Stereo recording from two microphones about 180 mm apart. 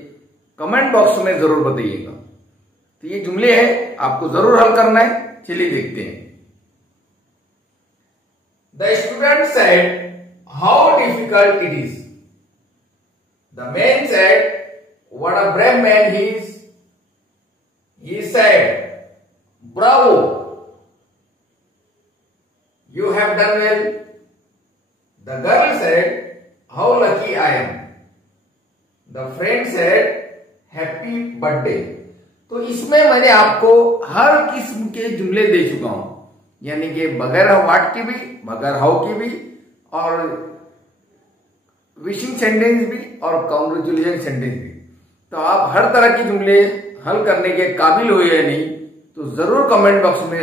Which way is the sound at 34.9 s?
10° left (ahead or behind).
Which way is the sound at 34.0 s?
10° left (ahead or behind).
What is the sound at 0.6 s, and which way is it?
A man's voice, 10° left (ahead or behind).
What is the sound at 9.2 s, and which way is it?
A man's voice, 15° left (ahead or behind).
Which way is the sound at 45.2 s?
10° left (ahead or behind).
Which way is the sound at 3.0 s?
5° left (ahead or behind).